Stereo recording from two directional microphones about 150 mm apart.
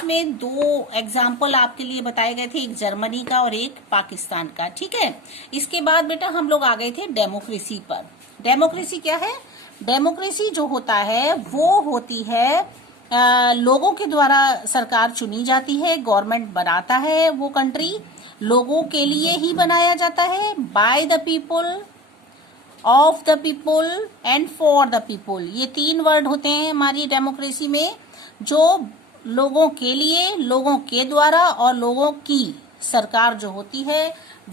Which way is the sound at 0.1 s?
40° left (ahead or behind).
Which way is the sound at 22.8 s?
30° left (ahead or behind).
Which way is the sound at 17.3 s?
25° left (ahead or behind).